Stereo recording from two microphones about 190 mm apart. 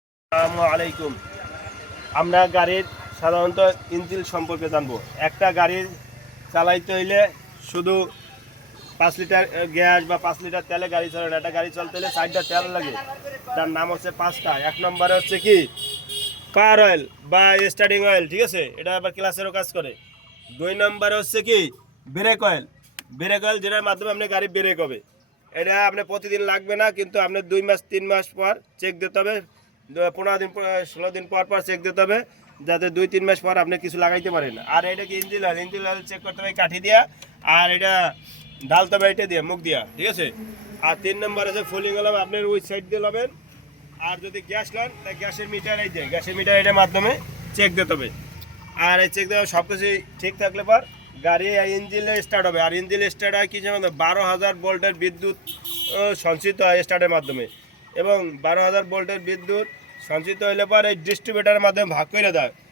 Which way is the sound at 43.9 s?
45° right (ahead or behind).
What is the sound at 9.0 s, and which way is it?
Speech, 65° right (ahead or behind).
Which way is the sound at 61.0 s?
60° right (ahead or behind).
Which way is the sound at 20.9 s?
35° right (ahead or behind).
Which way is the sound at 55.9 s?
70° right (ahead or behind).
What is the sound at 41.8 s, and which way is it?
A man's voice, 50° right (ahead or behind).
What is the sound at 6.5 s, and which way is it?
Speech, 20° right (ahead or behind).